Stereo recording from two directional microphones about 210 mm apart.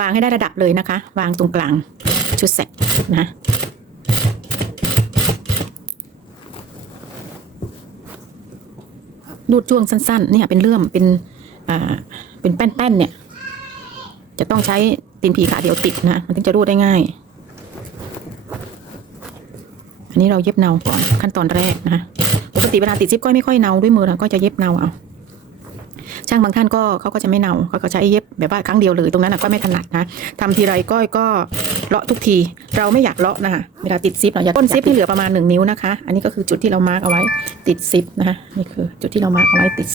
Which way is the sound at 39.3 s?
10° right (ahead or behind).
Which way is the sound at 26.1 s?
45° right (ahead or behind).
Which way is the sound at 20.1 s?
45° right (ahead or behind).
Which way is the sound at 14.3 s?
45° right (ahead or behind).